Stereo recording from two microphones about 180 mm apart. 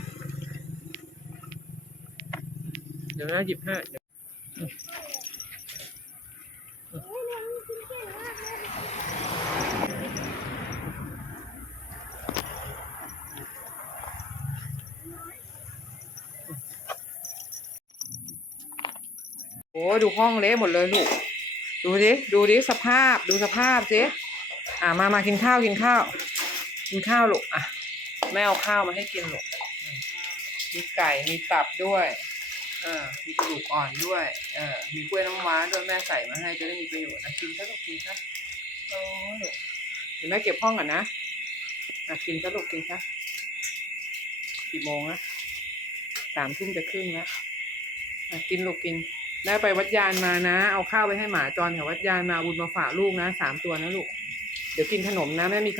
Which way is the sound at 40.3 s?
10° right (ahead or behind).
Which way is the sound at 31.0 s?
10° right (ahead or behind).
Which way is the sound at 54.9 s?
15° right (ahead or behind).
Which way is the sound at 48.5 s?
Centre (ahead or behind).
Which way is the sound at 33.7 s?
15° right (ahead or behind).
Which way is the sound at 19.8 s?
5° left (ahead or behind).